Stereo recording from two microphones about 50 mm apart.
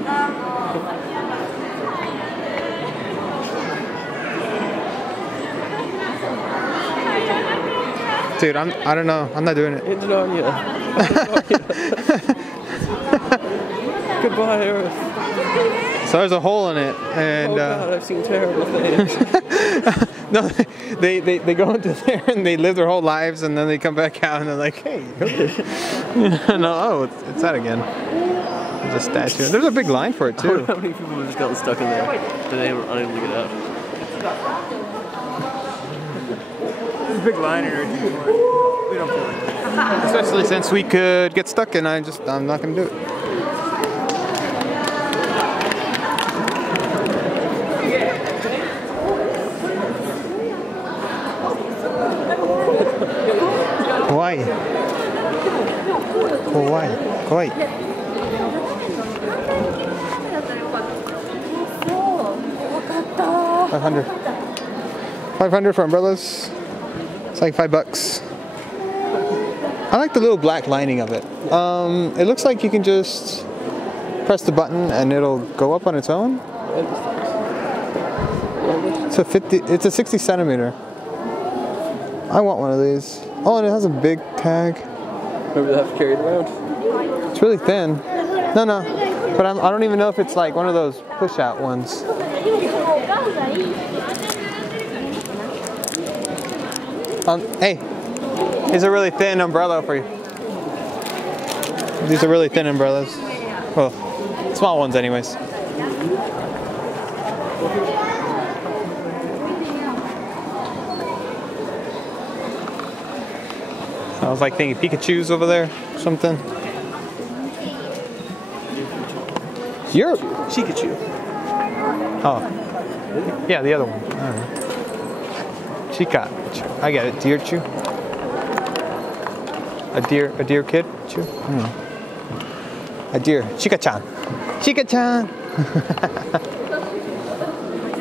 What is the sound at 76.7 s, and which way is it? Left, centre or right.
Speech, right.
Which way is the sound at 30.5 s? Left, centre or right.
Left.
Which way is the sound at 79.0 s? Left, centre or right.
Centre.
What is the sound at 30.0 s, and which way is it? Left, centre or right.
Speech, centre.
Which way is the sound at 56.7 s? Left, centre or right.
Centre.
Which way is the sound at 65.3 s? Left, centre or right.
Centre.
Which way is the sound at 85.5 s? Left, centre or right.
Right.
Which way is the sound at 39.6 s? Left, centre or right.
Left.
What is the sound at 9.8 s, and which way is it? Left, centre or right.
Speech, left.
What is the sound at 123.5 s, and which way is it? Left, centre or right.
Speech, centre.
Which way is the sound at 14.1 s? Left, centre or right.
Left.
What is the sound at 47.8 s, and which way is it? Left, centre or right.
Chatter, centre.